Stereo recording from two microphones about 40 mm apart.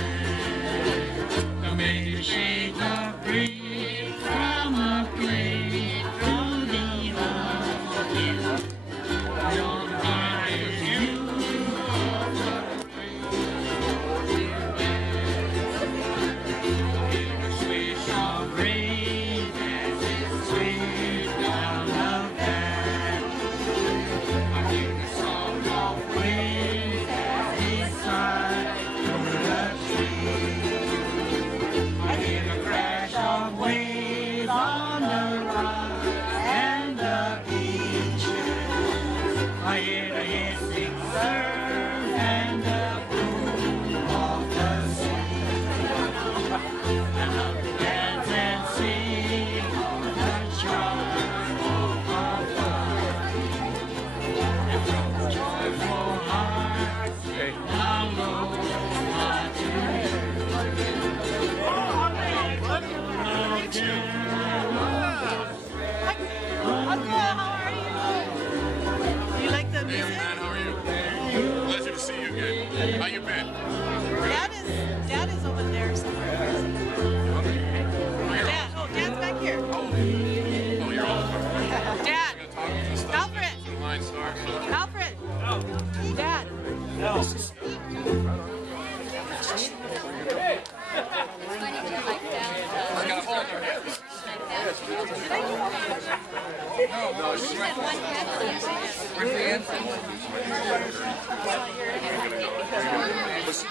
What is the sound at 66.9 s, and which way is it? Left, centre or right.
Music, centre.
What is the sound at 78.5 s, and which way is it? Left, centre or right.
Music, centre.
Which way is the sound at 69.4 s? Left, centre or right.
Centre.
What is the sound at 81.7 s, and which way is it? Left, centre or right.
Music, centre.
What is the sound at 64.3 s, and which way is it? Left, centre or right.
Music, right.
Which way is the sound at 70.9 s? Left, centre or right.
Right.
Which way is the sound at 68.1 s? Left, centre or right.
Right.